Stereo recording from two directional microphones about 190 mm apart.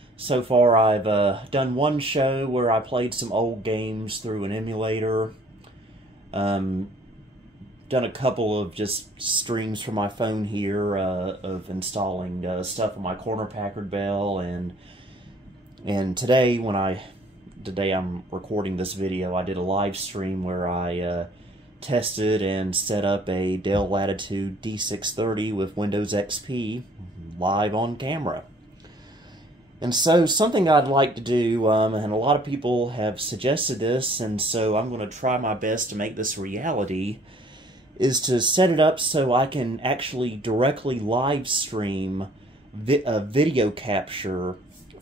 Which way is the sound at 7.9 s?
30° right (ahead or behind).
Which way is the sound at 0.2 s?
30° right (ahead or behind).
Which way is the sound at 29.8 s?
20° right (ahead or behind).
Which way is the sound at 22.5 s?
30° right (ahead or behind).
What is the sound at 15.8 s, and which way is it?
Speech, 25° right (ahead or behind).